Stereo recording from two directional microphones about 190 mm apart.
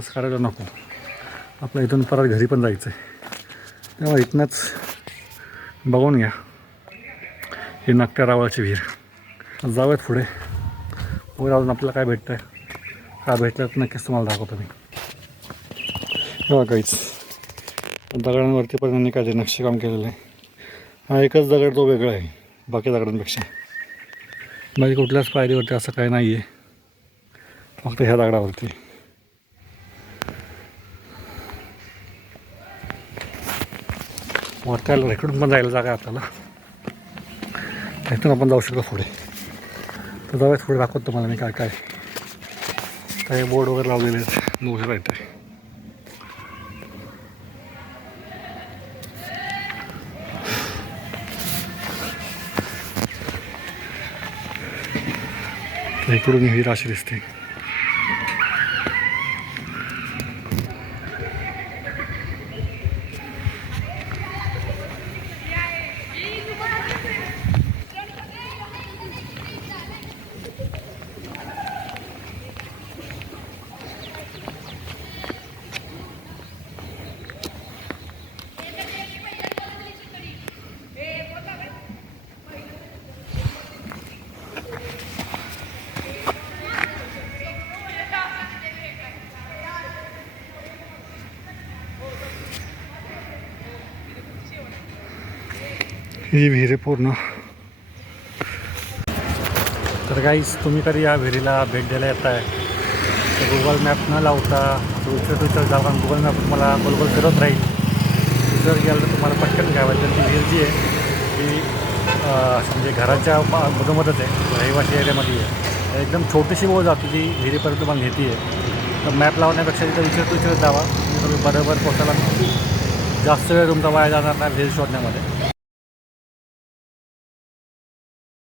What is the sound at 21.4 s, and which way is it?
Speech, 10° left (ahead or behind).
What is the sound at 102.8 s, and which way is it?
Vehicle, 60° left (ahead or behind).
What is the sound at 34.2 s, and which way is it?
Walk, 5° left (ahead or behind).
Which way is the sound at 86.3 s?
Centre (ahead or behind).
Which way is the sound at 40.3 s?
10° left (ahead or behind).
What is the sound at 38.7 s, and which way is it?
Speech, 20° left (ahead or behind).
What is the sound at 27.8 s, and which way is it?
Speech, 10° left (ahead or behind).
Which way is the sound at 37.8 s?
10° right (ahead or behind).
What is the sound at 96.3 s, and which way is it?
Speech, 5° left (ahead or behind).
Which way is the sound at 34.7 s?
Centre (ahead or behind).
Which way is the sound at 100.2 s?
15° left (ahead or behind).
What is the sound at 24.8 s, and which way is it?
Speech, centre (ahead or behind).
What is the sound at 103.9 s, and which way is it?
Speech, 10° left (ahead or behind).